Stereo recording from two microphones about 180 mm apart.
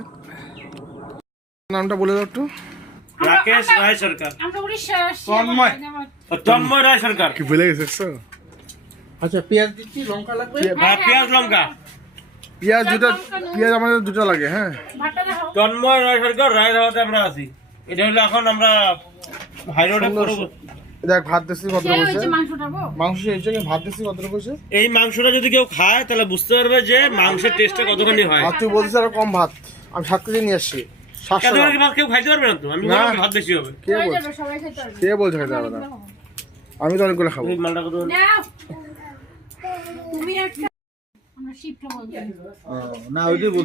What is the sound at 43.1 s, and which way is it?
Speech, 50° right (ahead or behind).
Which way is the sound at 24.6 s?
50° left (ahead or behind).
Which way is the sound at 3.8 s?
65° left (ahead or behind).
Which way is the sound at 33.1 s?
80° left.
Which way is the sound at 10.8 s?
55° left (ahead or behind).